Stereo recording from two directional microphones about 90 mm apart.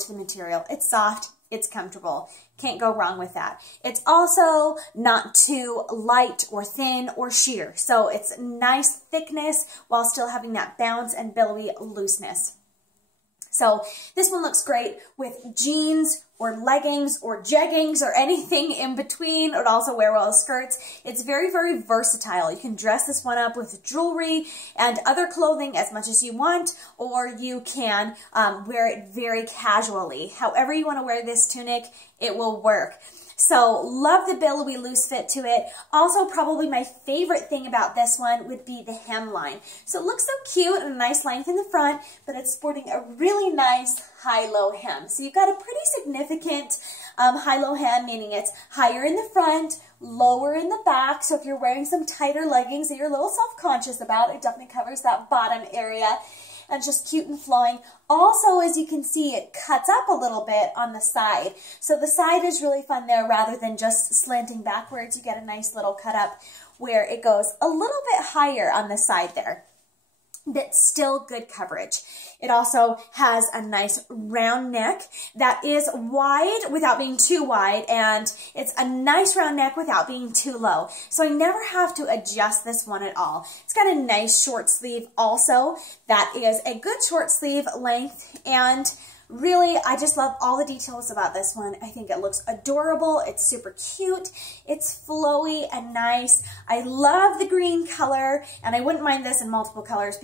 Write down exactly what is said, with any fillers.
the material. It's soft, it's comfortable. Can't go wrong with that. It's also not too light or thin or sheer. So it's nice thickness while still having that bounce and billowy looseness. So this one looks great with jeans or leggings or jeggings or anything in between. It would also wear well with skirts. It's very, very versatile. You can dress this one up with jewelry and other clothing as much as you want, or you can um, wear it very casually. However you want to wear this tunic, it will work. So love the billowy loose fit to it. Also, probably my favorite thing about this one would be the hemline. So it looks so cute and a nice length in the front, but it's sporting a really nice high-low hem. So you've got a pretty significant um, high-low hem, meaning it's higher in the front, lower in the back. So if you're wearing some tighter leggings that you're a little self-conscious about, it definitely covers that bottom area. And just cute and flowing. Also, as you can see, it cuts up a little bit on the side. So the side is really fun there rather than just slanting backwards. You get a nice little cut up where it goes a little bit higher on the side there. That's still good coverage. It also has a nice round neck that is wide without being too wide, and it's a nice round neck without being too low. So I never have to adjust this one at all. It's got a nice short sleeve also that is a good short sleeve length, and really, I just love all the details about this one. I think it looks adorable. It's super cute. It's flowy and nice. I love the green color, and I wouldn't mind this in multiple colors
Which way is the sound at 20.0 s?
30° left (ahead or behind).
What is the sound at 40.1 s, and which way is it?
A woman's voice, 25° left (ahead or behind).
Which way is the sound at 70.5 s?
30° left (ahead or behind).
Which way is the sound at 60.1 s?
35° left (ahead or behind).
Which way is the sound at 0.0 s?
35° left (ahead or behind).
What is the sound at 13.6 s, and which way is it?
A woman's voice, 30° left (ahead or behind).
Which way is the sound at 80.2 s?
25° left (ahead or behind).